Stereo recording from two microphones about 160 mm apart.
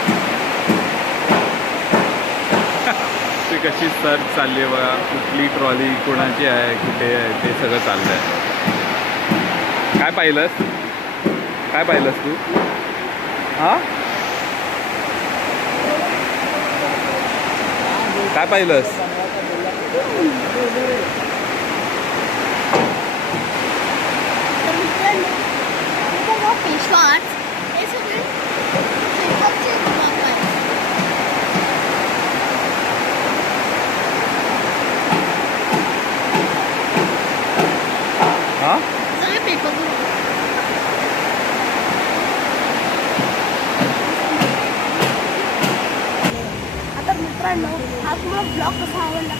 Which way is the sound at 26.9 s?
90° right.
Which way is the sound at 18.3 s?
5° left (ahead or behind).